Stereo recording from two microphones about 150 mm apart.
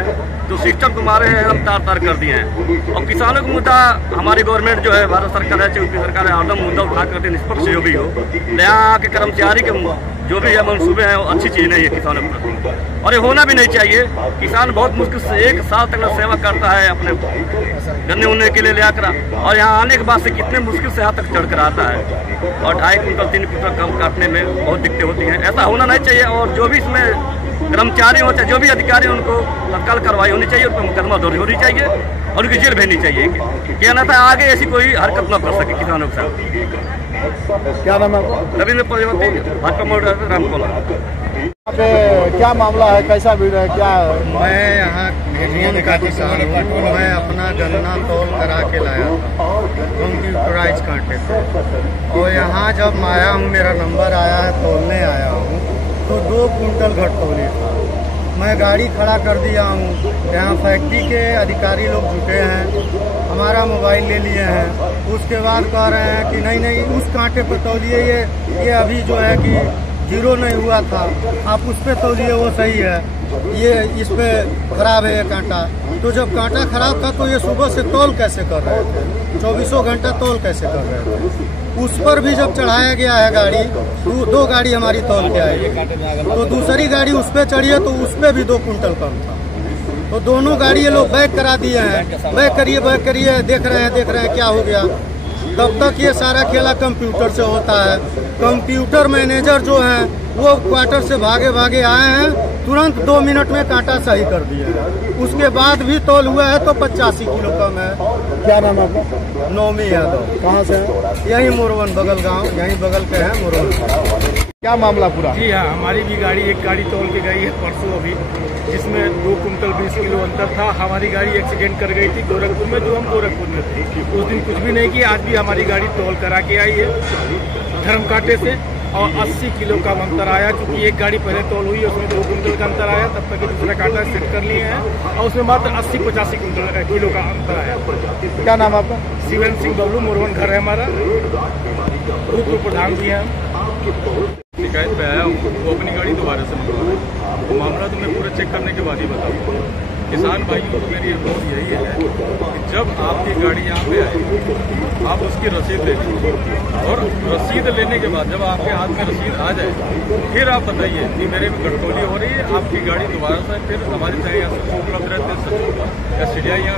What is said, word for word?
जो सिस्टम को मारे हैं हम तार तार कर दिए हैं। और किसानों का मुद्दा हमारी गवर्नमेंट जो है, भारत सरकार है, यूपी सरकार है, हरदम मुद्दा उठा करते निष्पक्ष जो भी हो, यहाँ के कर्मचारी के जो भी है मनसूबे हैं वो अच्छी चीज़ नहीं है किसानों को, और ये होना भी नहीं चाहिए। किसान बहुत मुश्किल से एक साल तक सेवा करता है अपने गन्ने उन्ने के लिए ले आकर, और यहाँ आने के बाद से कितने मुश्किल से यहाँ तक चढ़ कर आता है, और ढाई कुंटल तीन कुंटल कम काटने में बहुत दिक्कतें होती हैं। ऐसा होना नहीं चाहिए, और जो भी इसमें कर्मचारी हो चाहे जो भी अधिकारी उनको तत्काल कार्रवाई होनी चाहिए, उन पर मुकदमा दर्ज होनी चाहिए और उनकी जेल भेजनी चाहिए कि अन्यथा आगे ऐसी कोई हरकत न कर सके किसानों के साथ। क्या नाम है? रविंद्र प्रजापति, भाजपा मोटर रामकोला। क्या मामला है, कैसा वीडियो है, क्या? मैं यहाँ भेजिए का किसान हूँ, मैं अपना गन्ना तौल करा के लाया था, उनकी प्राइस काटे थे, और यहाँ जब आया हूँ मेरा नंबर आया है, तोलने आया हूँ तो दो कुंटल घट तोली था। मैं गाड़ी खड़ा कर दिया हूँ, यहाँ फैक्ट्री के अधिकारी लोग जुटे हैं, हमारा मोबाइल ले लिए हैं, उसके बाद कह रहे हैं कि नहीं नहीं उस कांटे पर तौलिए, ये ये अभी जो है कि जीरो नहीं हुआ था, आप उस पर तौलिए वो सही है, ये इस पर खराब है ये कांटा। तो जब कांटा खराब था तो ये सुबह से तौल कैसे कर रहे थे, चौबीसों घंटा तौल कैसे कर रहे थे। उस पर भी जब चढ़ाया गया है गाड़ी, दो, दो गाड़ी हमारी तौल के आई, तो दूसरी गाड़ी उस पर चढ़ी है तो उस पर भी दो कुंटल कम था। तो दोनों गाड़ी ये लोग बैक करा दिए हैं, बैक करिए बैक करिए, देख रहे हैं देख रहे हैं क्या हो गया। तब तक ये सारा खेला कंप्यूटर से होता है। कंप्यूटर मैनेजर जो है वो क्वार्टर से भागे भागे आए हैं, तुरंत दो मिनट में कांटा सही कर दिए, उसके बाद भी तौल हुआ है तो पचासी किलो कम है। क्या नाम है? नौमी यादव। कहाँ से? यही मोरवन बगल गांव, यही बगल के हैं मोरवन। क्या मामला पूरा? जी हाँ, हमारी भी गाड़ी एक गाड़ी तौल के गई है परसों अभी, जिसमें दो कुंटल बीस किलो अंतर था। हमारी गाड़ी एक्सीडेंट कर गई थी गोरखपुर में, जो हम गोरखपुर में थे। उस दिन कुछ भी नहीं किया, आज भी हमारी गाड़ी तौल करा के आई है धर्म कांटे से, और अस्सी किलो का अंतर आया, क्योंकि एक गाड़ी पहले तौल हुई उसमें दो कुंटल का अंतर आया, तब तक दूसरा कांटा सेट कर लिए हैं और उसमें मात्र अस्सी पचासी कुंटल किलो का अंतर आया। क्या नाम आपका? शिवन सिंह बबलू, मोरवन घर है हमारा, उप प्रधान भी है। शिकायत पे आया हूँ, वो अपनी गाड़ी दोबारा से मंगवा, तो मामला तो मैं पूरा चेक करने के बाद ही बताऊँगा। किसान भाइयों को मेरी अनुरोध यही है कि जब आपकी गाड़ी यहाँ पे आए, आप उसकी रसीद ले लीजिए, और रसीद लेने के बाद जब आपके हाथ में रसीद आ जाए, फिर आप बताइए कि मेरे में गड़बड़ी हो रही है, आपकी गाड़ी दोबारा से फिर हमारे चाहे यहाँ सचिव उपलब्ध रहते हैं, सचिव या सी डी आई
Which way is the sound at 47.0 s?
30° right (ahead or behind).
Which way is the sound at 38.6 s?
25° right (ahead or behind).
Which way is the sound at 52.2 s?
25° right (ahead or behind).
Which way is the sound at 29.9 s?
25° right (ahead or behind).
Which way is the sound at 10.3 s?
30° right (ahead or behind).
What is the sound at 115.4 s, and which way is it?
Speech, 25° right (ahead or behind).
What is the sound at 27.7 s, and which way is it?
Speech, 30° right (ahead or behind).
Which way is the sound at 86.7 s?
Centre (ahead or behind).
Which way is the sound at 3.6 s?
25° right (ahead or behind).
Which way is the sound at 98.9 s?
5° right (ahead or behind).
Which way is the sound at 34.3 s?
25° right (ahead or behind).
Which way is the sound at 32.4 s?
30° right (ahead or behind).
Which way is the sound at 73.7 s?
5° left (ahead or behind).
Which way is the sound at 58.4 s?
20° right (ahead or behind).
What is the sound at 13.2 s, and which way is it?
A man's voice, 30° right (ahead or behind).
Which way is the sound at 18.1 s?
30° right (ahead or behind).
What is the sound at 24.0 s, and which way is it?
Speech, 30° right (ahead or behind).